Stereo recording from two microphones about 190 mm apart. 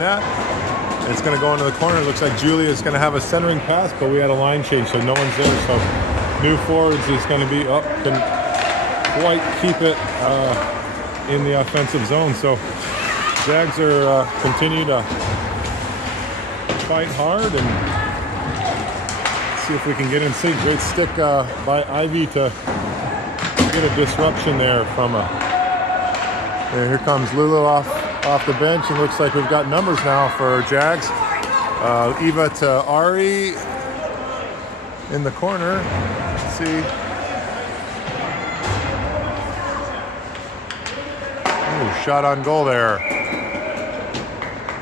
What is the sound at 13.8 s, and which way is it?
Speech, 35° right (ahead or behind).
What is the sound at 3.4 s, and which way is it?
Speech, 30° right (ahead or behind).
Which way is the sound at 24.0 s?
35° right (ahead or behind).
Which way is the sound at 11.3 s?
45° right (ahead or behind).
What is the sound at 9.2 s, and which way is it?
Speech, 30° right (ahead or behind).